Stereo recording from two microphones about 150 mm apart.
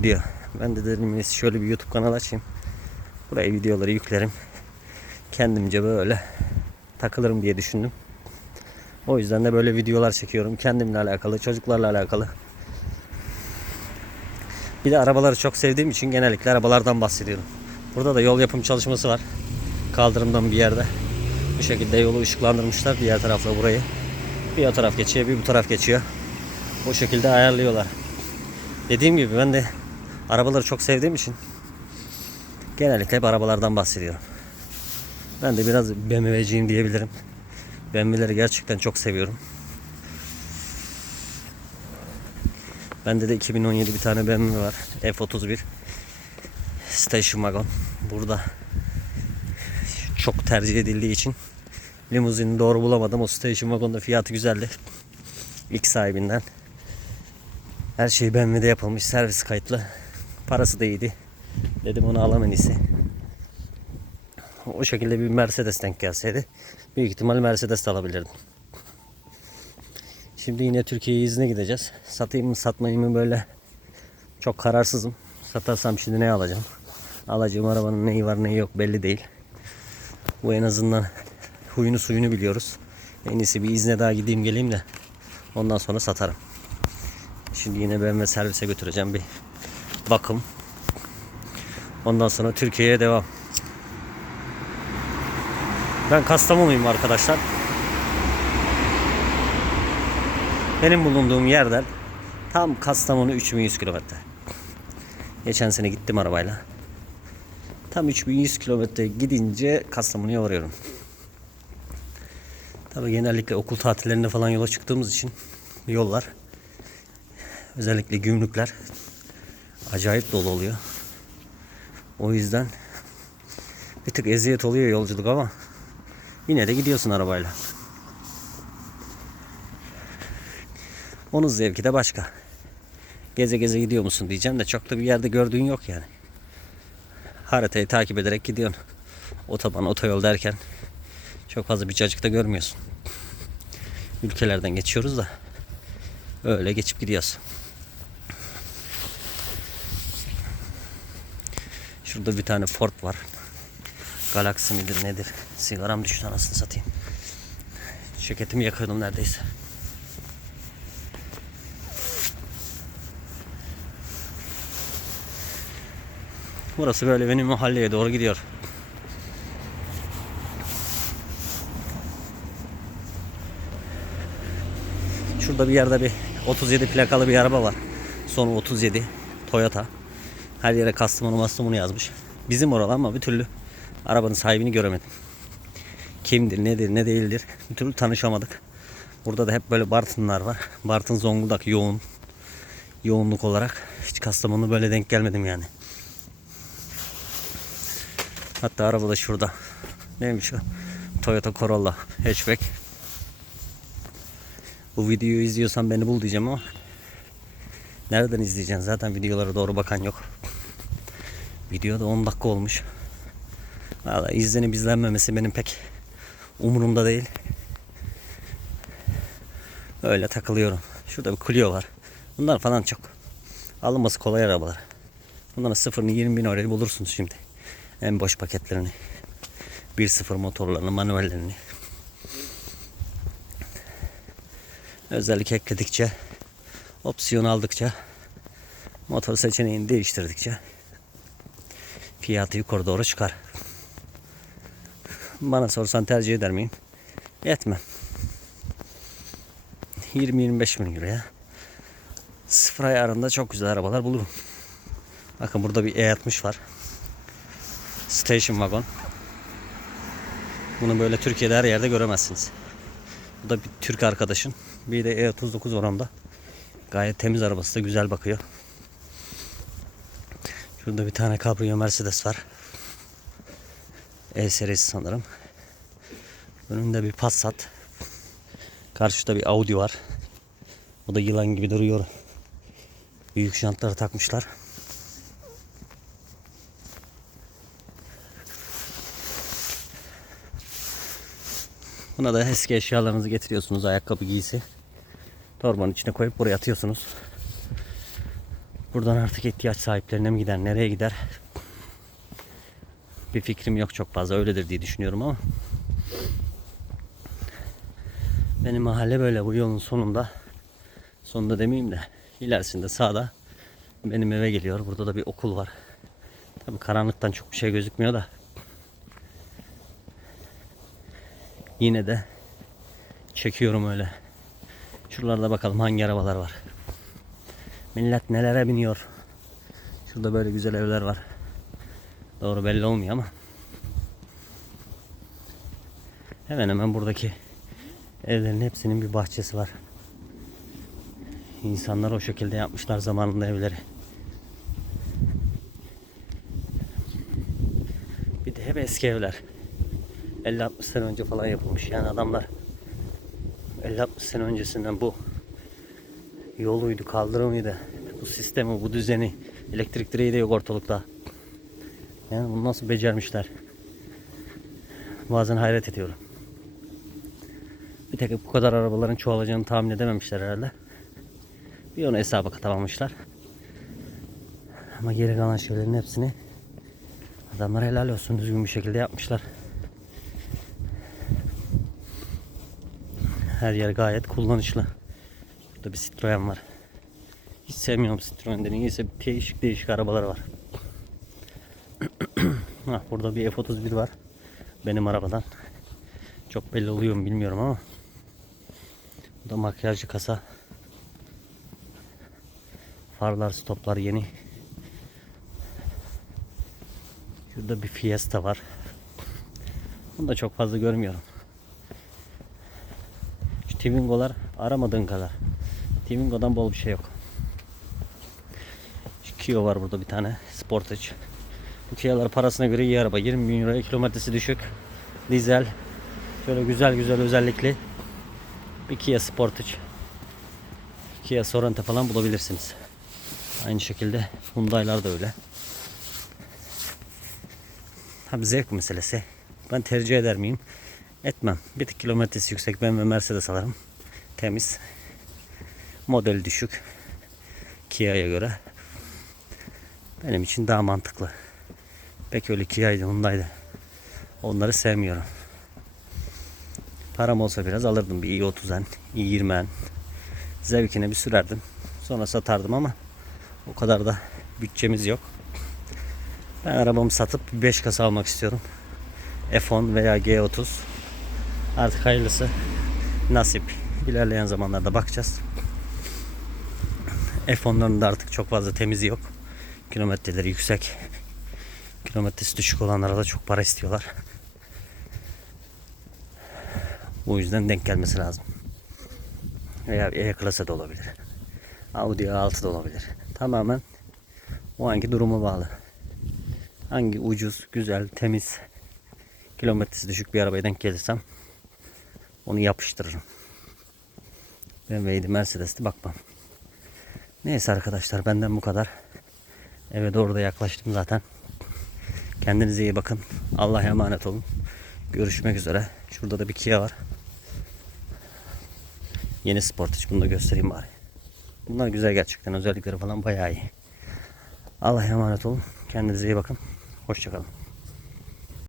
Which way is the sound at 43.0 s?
15° right (ahead or behind).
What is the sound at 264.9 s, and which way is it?
Speech, 15° right (ahead or behind).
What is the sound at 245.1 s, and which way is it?
Speech, 15° right (ahead or behind).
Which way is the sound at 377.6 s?
15° left (ahead or behind).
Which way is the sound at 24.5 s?
30° right (ahead or behind).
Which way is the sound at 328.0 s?
10° left (ahead or behind).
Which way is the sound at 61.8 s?
40° right (ahead or behind).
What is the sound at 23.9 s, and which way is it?
Vehicle, 60° right (ahead or behind).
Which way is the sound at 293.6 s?
30° left (ahead or behind).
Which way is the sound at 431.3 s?
5° left (ahead or behind).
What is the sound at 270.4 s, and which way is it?
Speech, 5° right (ahead or behind).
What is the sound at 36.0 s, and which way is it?
Speech, 35° right (ahead or behind).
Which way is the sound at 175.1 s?
10° right (ahead or behind).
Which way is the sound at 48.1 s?
10° right (ahead or behind).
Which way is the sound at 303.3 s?
5° left (ahead or behind).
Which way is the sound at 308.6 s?
Centre (ahead or behind).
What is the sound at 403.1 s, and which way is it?
Speech, 10° left (ahead or behind).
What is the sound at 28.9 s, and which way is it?
Speech, 30° right (ahead or behind).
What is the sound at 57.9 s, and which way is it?
Speech, 20° right (ahead or behind).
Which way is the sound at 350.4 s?
5° left (ahead or behind).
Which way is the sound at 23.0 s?
20° right (ahead or behind).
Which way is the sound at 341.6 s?
5° left (ahead or behind).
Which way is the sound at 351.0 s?
25° left (ahead or behind).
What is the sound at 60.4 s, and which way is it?
Speech, 15° right (ahead or behind).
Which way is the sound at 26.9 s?
30° right (ahead or behind).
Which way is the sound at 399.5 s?
5° right (ahead or behind).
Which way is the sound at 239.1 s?
15° right (ahead or behind).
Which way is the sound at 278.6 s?
30° right (ahead or behind).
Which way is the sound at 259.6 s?
90° right.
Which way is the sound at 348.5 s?
5° left (ahead or behind).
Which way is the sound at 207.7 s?
15° right (ahead or behind).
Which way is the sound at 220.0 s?
15° right (ahead or behind).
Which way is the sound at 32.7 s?
20° right (ahead or behind).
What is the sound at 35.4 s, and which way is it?
Speech, 20° right (ahead or behind).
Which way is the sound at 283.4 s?
30° right (ahead or behind).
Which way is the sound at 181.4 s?
10° left (ahead or behind).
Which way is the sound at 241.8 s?
10° right (ahead or behind).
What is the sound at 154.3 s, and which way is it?
Speech, 10° right (ahead or behind).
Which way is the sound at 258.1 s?
5° right (ahead or behind).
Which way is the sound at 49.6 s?
15° right (ahead or behind).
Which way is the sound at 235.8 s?
5° left (ahead or behind).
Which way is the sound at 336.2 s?
10° left (ahead or behind).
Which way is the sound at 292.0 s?
Centre (ahead or behind).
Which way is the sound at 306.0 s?
10° right (ahead or behind).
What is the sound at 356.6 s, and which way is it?
Speech, 15° left (ahead or behind).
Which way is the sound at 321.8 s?
10° left (ahead or behind).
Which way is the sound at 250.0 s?
10° right (ahead or behind).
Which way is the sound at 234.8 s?
10° right (ahead or behind).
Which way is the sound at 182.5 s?
10° right (ahead or behind).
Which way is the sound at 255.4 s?
5° right (ahead or behind).